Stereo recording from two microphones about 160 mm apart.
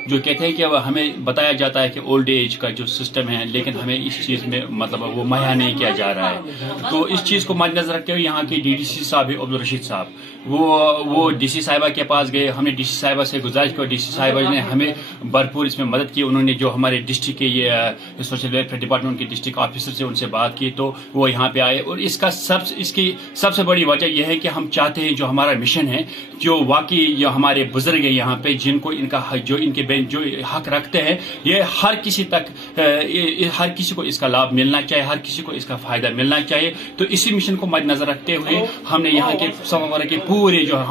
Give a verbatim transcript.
जो कहते हैं कि हमें बताया जाता है कि ओल्ड एज का जो सिस्टम है, लेकिन हमें इस चीज में मतलब वो मुहैया नहीं किया जा रहा है। तो इस चीज को मद्देनजर रखते हुए यहाँ के डीडीसी साहब है अब्दुल रशीद साहब, वो वो डीसी साहिबा के पास गए। हमने डीसी साहिबा से गुजारिश की, डीसी साहिबा ने हमें भरपूर इसमें मदद की। उन्होंने जो हमारे डिस्ट्रिक्ट के ये सोशल वेलफेयर डिपार्टमेंट के डिस्ट्रिक्ट ऑफिसर से उनसे बात की, तो वो यहाँ पे आए। और इसका सब इसकी सबसे बड़ी वजह यह है कि हम चाहते हैं जो हमारा मिशन है, जो वाकई जो हमारे बुजुर्ग है यहाँ पे, जिनको इनका जो इनके जो हक रखते हैं, ये हर किसी तक हर किसी को इसका लाभ मिलना चाहिए, हर किसी को इसका फायदा मिलना चाहिए। तो इसी मिशन को मद्देनजर रखते हुए हमने यहाँ के पूरे जो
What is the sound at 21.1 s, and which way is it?
A man's voice, 20° left (ahead or behind).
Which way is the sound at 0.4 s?
15° left (ahead or behind).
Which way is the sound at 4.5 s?
15° left (ahead or behind).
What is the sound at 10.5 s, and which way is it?
A man's voice, 10° left (ahead or behind).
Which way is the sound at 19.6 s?
20° left (ahead or behind).